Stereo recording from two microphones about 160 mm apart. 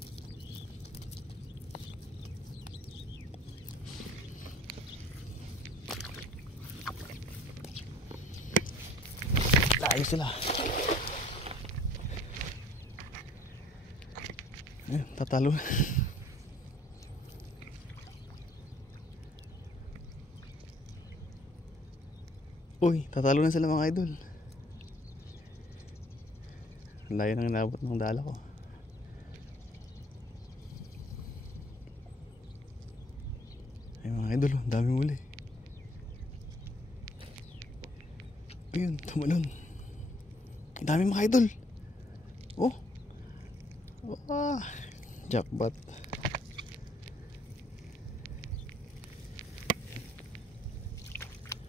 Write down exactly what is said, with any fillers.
Lagi sila. Ayan, tatalo. Uy, tatalo na sila mga idol. Layo nang inabot ng dala ko. Ay mga idol, daming huli. Ayun, tumalon. Dami mga idol. Oh. Wah, jackpot.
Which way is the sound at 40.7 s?
50° left (ahead or behind).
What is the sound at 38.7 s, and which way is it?
Speech, 50° left (ahead or behind).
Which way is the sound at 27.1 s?
60° left (ahead or behind).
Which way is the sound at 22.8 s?
50° left (ahead or behind).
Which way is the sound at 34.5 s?
55° left (ahead or behind).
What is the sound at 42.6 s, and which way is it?
Chewing, 35° left (ahead or behind).